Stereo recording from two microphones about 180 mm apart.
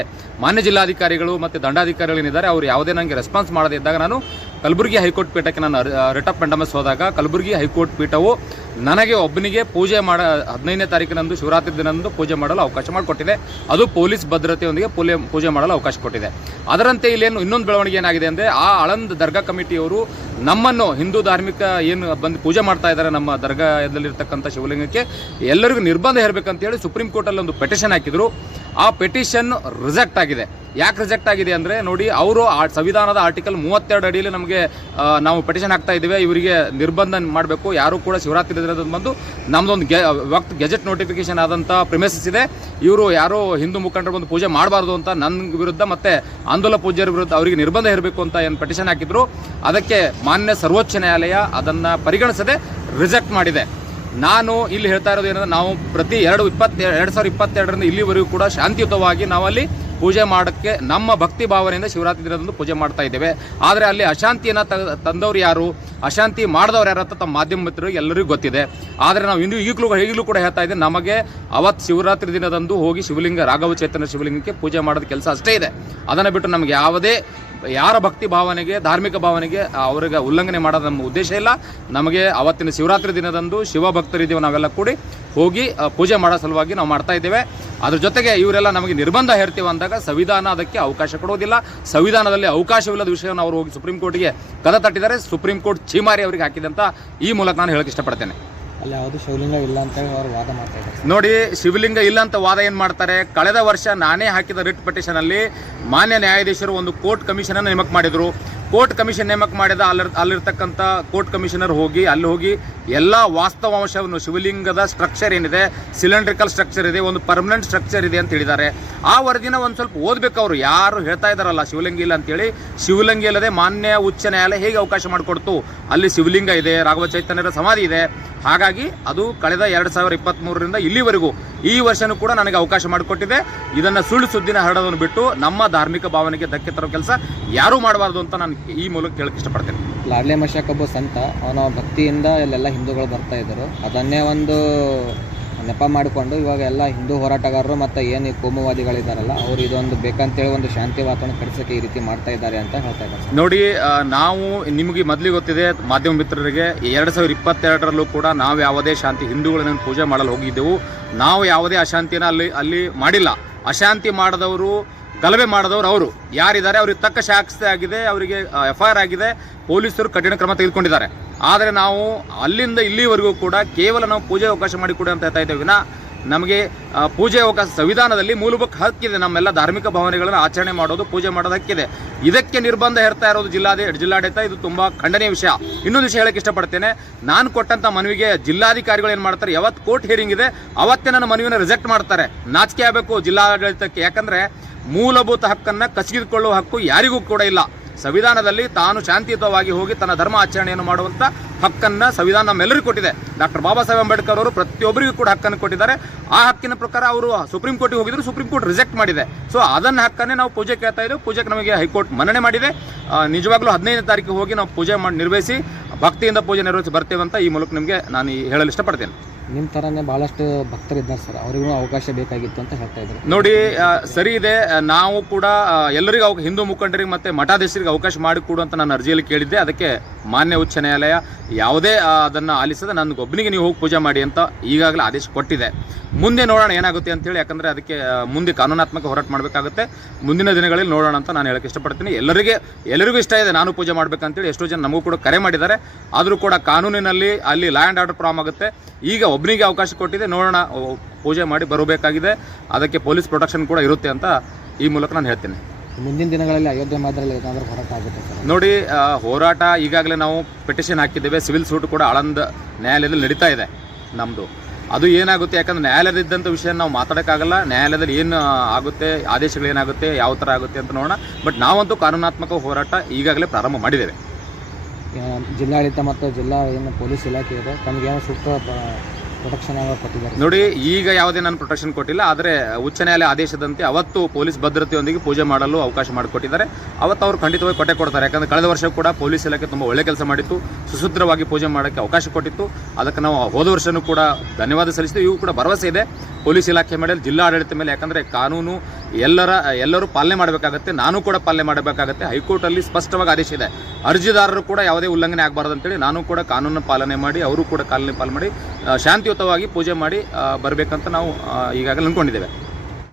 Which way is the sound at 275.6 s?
35° left (ahead or behind).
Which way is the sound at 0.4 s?
Centre (ahead or behind).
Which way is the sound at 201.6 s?
Centre (ahead or behind).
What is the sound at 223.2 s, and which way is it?
Speech, centre (ahead or behind).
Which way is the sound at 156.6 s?
Centre (ahead or behind).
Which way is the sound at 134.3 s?
Centre (ahead or behind).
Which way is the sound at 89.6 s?
Centre (ahead or behind).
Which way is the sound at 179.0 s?
Centre (ahead or behind).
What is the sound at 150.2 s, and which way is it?
Speech, 40° left (ahead or behind).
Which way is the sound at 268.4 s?
Centre (ahead or behind).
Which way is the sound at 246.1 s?
Centre (ahead or behind).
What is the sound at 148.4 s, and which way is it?
Speech, 35° left (ahead or behind).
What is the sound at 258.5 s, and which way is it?
A man's voice, centre (ahead or behind).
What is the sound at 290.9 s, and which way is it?
Speech, centre (ahead or behind).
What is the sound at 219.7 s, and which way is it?
Speech, 35° left (ahead or behind).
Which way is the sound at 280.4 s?
Centre (ahead or behind).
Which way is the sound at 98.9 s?
40° left (ahead or behind).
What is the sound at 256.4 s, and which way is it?
Speech, 35° left (ahead or behind).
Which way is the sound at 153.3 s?
Centre (ahead or behind).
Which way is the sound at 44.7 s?
Centre (ahead or behind).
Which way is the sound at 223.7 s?
Centre (ahead or behind).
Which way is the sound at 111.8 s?
5° left (ahead or behind).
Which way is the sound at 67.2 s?
Centre (ahead or behind).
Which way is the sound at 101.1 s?
Centre (ahead or behind).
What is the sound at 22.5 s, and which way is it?
Speech, centre (ahead or behind).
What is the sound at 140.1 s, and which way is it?
Speech, 40° left (ahead or behind).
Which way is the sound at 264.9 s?
Centre (ahead or behind).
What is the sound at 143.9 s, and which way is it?
Speech, 35° left (ahead or behind).